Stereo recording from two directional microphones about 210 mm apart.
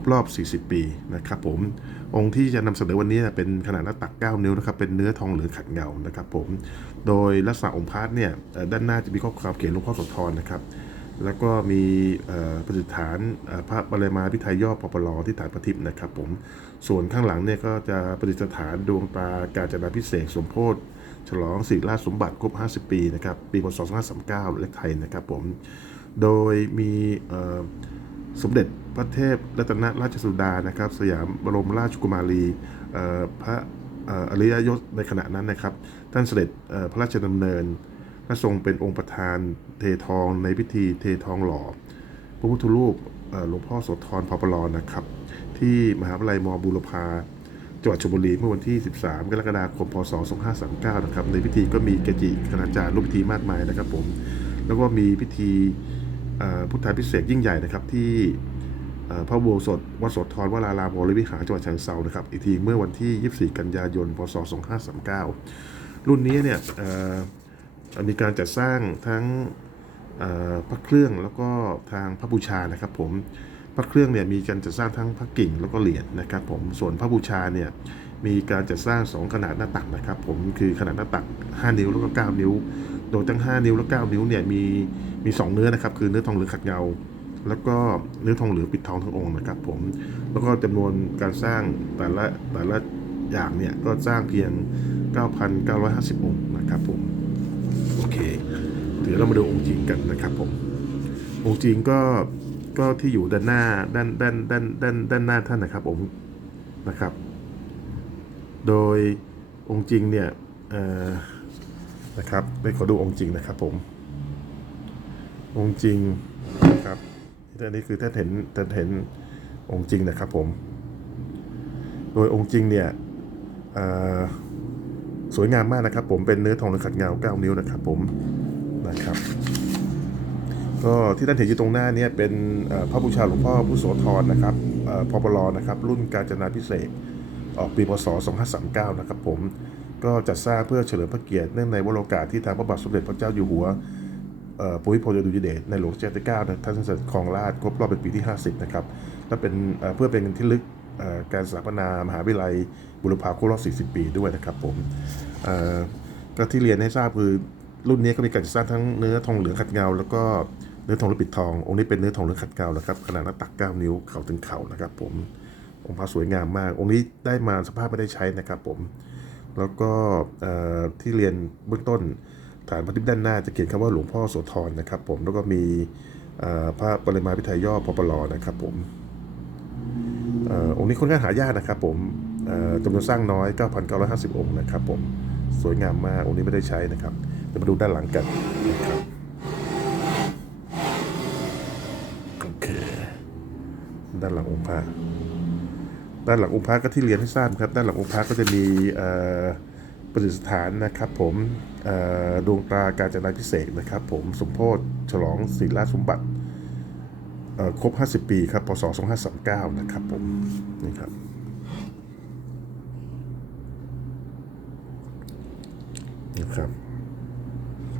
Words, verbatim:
รอบสี่สิบปีนะครับผมองค์ที่จะนำเสนอวันนี้เป็นขนาดหน้าตักเก้านิ้วนะครับเป็นเนื้อทองเหลืองขัดเงานะครับผมโดยลักษณะองค์พระเนี่ยด้านหน้าจะมีข้อความเขียนหลวงพ่อโสธรนะครับแล้วก็มีประดิษฐานพระบรมพิไทยย่อปปลที่ฐานประทิปนะครับผมส่วนข้างหลังเนี่ยก็จะประดิษฐานดวงตากาญจนาภิเษกสมโภชฉลองสิริราชสมบัติครบห้าสิบปีนะครับปีพศสองพันห้าร้อยสามสิบเก้าเลขไทยนะครับผมโดยมีสมเด็จพระเทพรัตนราชสุดานะครับสยามบรมราชกุมารีพระอริยยศในขณะนั้นนะครับท่านเสด็จพระราชดำเนินและทรงเป็นองค์ประธานเททองในพิธีเททองหล่อพระพุทธรูปหลวงพ่อโสธรปปลนะครับที่มหาวิทยาลัยมบูรพาจังหวัดชลบุรีเมื่อวันที่สิบสามกรกฎาคมพศสองพันห้าร้อยสามสิบเก้านะครับในพิธีก็มีเกจิคณาจารย์ร่วมพิธีมากมายนะครับผมแล้วก็มีพิธีพุทธาภิเษกยิ่งใหญ่นะครับที่พระอุโบสถวัดโสธรวรารามวรวิหารจังหวัดฉะเชิงเทรานะครับอีกทีเมื่อวันที่ยี่สิบสี่กันยายนพศสองพันห้าร้อยสามสิบเก้ารุ่นนี้เนี่ยมีการจัดสร้างทั้งพระเครื่องแล้วก็ทางพระบูชานะครับผมพระเครื่องเนี่ยมีการจัดสร้างทั้งพระกิ่งแล้วก็เหรียญนะครับผมส่วนพระบูชาเนี่ยมีการจัดสร้างสองขนาดหน้าตักนะครับผมคือขนาดหน้าตักห้านิ้วแล้วก็เก้านิ้วโดยทั้งห้านิ้วและเก้านิ้วเนี่ยมีมีสองเนื้อนะครับคือเนื้อทองเหลืองขัดเงาแล้วก็เนื้อทองเหลืองปิดทองทั้งองค์นะครับผมแล้วก็จำนวนการสร้างแต่ละแต่ละอย่างเนี่ยก็สร้างเพียง เก้าพันเก้าร้อยห้าสิบ องค์นะครับผมโอเคเดี๋ยวเรามาดูองค์จริงกันนะครับผมองค์จริงก็ก็ที่อยู่ด้านหน้าด้านด้านด้านด้านด้านหน้าท่านนะครับผมนะครับโดยองค์จริงเนี่ยนะครับไปขอดูองค์จริงนะครับผมองค์จริงนะครับที่นี่คือท่านเห็นท่านเห็นองค์จริงนะครับผมโดยองค์จริงเนี่ยสวยงามมากนะครับผมเป็นเนื้อทองเหลืองขัดเงาเก้านิ้วนะครับผมนะครับก็ที่ท่านเห็นอยู่ตรงหน้านี้เป็นพระบูชาหลวงพ่อพุทธโสธรนะครับปปลนะครับรุ่นกาญจนาภิเษกออกปีพศสองพันห้าร้อยสามสิบเก้านะครับผมก็จัดสร้างเพื่อเฉลิมพระเกียรติเนื่องในวโรกาสที่ทางพระบาทสมเด็จพระเจ้าอยู่หัวภูมิพลอดุลยเดชในหลวงรัชกาลที่เก้าท่านเสด็จครองราชย์ครบรอบเป็นปีที่ห้าสิบนะครับและเป็นเพื่อเป็นที่ระลึกการสถาปนามหาวิทยาลัยบุรพาครบรอบสี่สิบปีด้วยนะครับผมก็ที่เรียนให้ทราบคือรุ่นนี้ก็มีการจัดสร้างทั้งเนื้อทองเหลืองขัดเงาแล้วก็เนื้อทองเหลืองปิดทององค์นี้เป็นเนื้อทองเหลืองขัดเงานะครับขนาดหน้าตักเก้านิ้วเข่าถึงเข่านะครับผมองค์พระสวยงามมากองค์นี้ได้มาสภาพไม่ได้ใช้นะครับผมแล้วก็ที่เรียนเบื้องต้นฐานพระทิปด้านหน้าจะเขียนคำว่าหลวงพ่อโสธรนะครับผมแล้วก็มีพระปริมาพิไทยย่อปปลนะครับผมองค์นี้ค่อนข้างหายากนะครับผมจำนวนสร้างน้อย เก้าพันเก้าร้อยห้าสิบ องค์นะครับผมสวยงามมากองค์นี้ไม่ได้ใช้นะครับเดี๋ยวมาดูด้านหลังกันนะครับโอเคด้านหลังองค์พระด้านหลังองค์พระก็ที่เรียนให้ทราบครับด้านหลังองค์พระก็จะมีประดิษฐานนะครับผมดวงตากาญจนาภิเษกนะครับผมสมโภชฉลองสิริราชสมบัติครบห้าสิบปีครับพศสองพันห้าร้อยสามสิบเก้านะครับผมนี่ครับนะครับ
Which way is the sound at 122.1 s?
20° right (ahead or behind).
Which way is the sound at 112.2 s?
15° right (ahead or behind).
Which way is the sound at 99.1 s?
5° right (ahead or behind).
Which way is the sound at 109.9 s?
10° right (ahead or behind).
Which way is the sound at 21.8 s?
5° right (ahead or behind).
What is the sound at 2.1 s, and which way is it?
Speech, centre (ahead or behind).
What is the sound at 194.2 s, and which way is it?
Speech, 15° right (ahead or behind).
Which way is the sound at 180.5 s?
15° right (ahead or behind).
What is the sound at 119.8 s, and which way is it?
Speech, 15° right (ahead or behind).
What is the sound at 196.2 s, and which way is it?
Speech, 15° right (ahead or behind).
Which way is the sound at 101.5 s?
10° right (ahead or behind).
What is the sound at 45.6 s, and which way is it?
Speech, 5° right (ahead or behind).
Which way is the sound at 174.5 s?
15° right (ahead or behind).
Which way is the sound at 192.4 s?
10° right (ahead or behind).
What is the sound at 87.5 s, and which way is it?
Speech, 5° right (ahead or behind).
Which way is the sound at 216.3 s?
20° right (ahead or behind).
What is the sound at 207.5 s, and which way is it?
Speech, 15° right (ahead or behind).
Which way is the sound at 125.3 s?
20° right (ahead or behind).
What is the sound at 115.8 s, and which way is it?
Speech, 15° right (ahead or behind).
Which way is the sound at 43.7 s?
5° right (ahead or behind).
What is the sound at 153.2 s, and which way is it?
Speech, 15° right (ahead or behind).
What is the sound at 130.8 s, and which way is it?
Speech, 15° right (ahead or behind).